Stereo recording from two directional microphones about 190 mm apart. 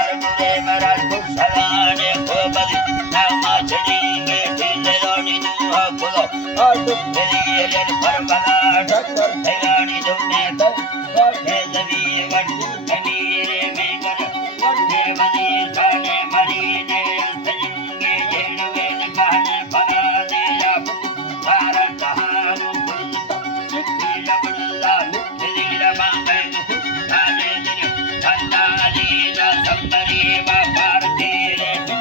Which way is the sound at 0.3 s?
20° right (ahead or behind).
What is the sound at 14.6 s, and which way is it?
Music, 35° left (ahead or behind).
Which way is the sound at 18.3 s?
35° left (ahead or behind).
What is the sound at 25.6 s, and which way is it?
Music, 50° left (ahead or behind).